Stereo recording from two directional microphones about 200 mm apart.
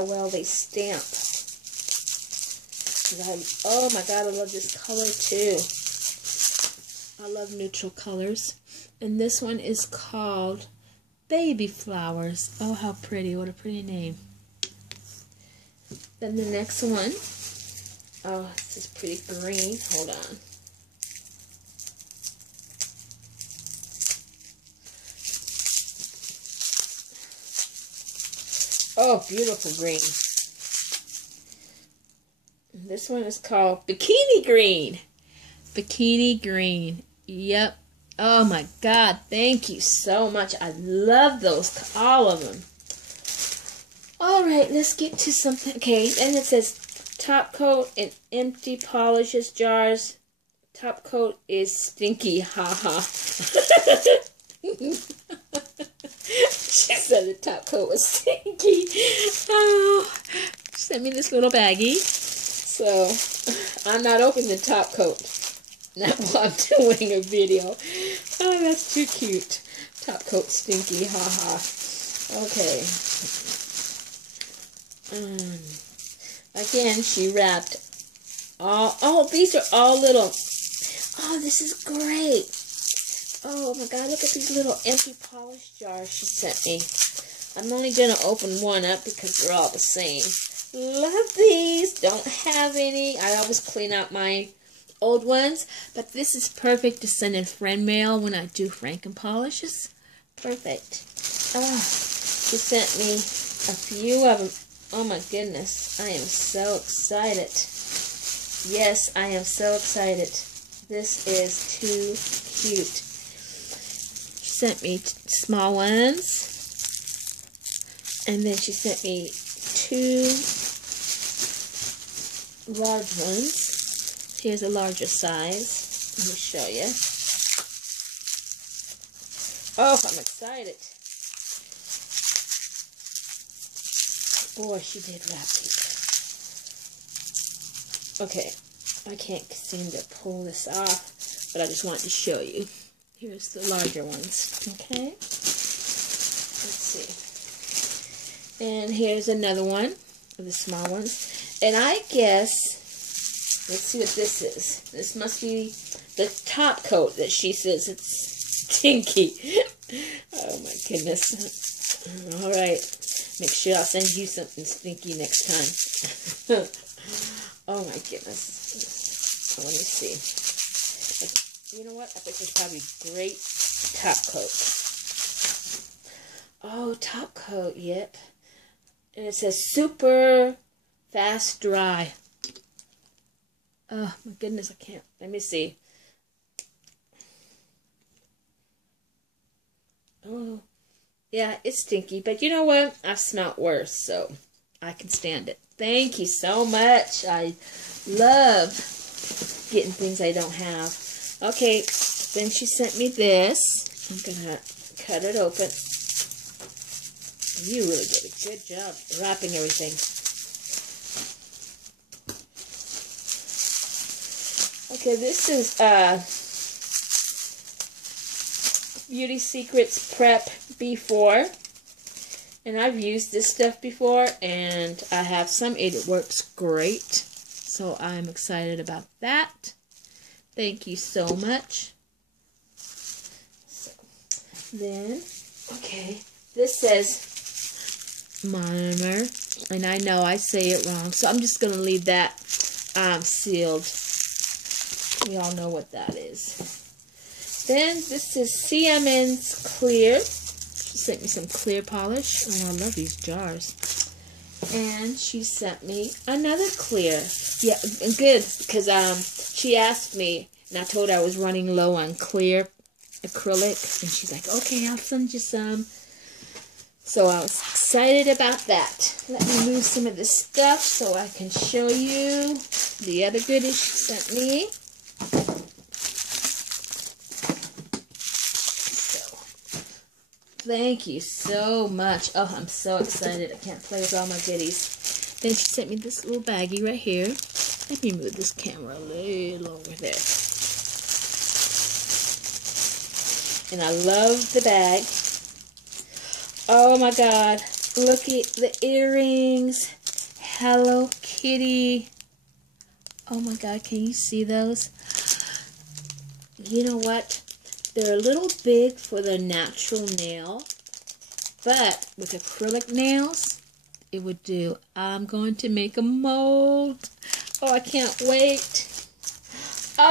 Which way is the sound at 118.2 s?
40° right (ahead or behind).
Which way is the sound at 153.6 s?
45° right (ahead or behind).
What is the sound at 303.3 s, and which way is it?
Speech, 45° right (ahead or behind).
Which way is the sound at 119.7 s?
40° right (ahead or behind).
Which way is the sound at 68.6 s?
45° right (ahead or behind).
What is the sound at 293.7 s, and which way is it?
Speech, 40° right (ahead or behind).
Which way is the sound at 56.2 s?
40° right (ahead or behind).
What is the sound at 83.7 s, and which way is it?
Speech, 40° right (ahead or behind).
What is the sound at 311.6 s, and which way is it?
Speech, 40° right (ahead or behind).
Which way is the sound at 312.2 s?
50° right (ahead or behind).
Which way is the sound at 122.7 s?
45° right (ahead or behind).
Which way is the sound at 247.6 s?
40° right (ahead or behind).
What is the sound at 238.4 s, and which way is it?
Speech, 40° right (ahead or behind).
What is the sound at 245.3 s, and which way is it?
Speech, 45° right (ahead or behind).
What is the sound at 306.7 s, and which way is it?
Speech, 40° right (ahead or behind).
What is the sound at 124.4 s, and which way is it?
Speech, 40° right (ahead or behind).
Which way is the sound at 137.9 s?
45° right (ahead or behind).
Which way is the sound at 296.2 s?
40° right (ahead or behind).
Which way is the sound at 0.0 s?
45° right (ahead or behind).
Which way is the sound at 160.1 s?
40° right (ahead or behind).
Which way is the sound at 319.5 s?
40° right (ahead or behind).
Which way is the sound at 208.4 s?
40° right (ahead or behind).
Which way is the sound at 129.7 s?
45° right (ahead or behind).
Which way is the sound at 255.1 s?
40° right (ahead or behind).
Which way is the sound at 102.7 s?
45° right (ahead or behind).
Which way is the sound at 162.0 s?
40° right (ahead or behind).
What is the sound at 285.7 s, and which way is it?
Speech, 35° right (ahead or behind).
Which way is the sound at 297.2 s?
40° right (ahead or behind).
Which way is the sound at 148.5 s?
45° right (ahead or behind).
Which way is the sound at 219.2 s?
45° right (ahead or behind).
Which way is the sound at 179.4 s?
35° right (ahead or behind).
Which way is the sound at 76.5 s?
45° right (ahead or behind).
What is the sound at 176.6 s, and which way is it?
Speech, 40° right (ahead or behind).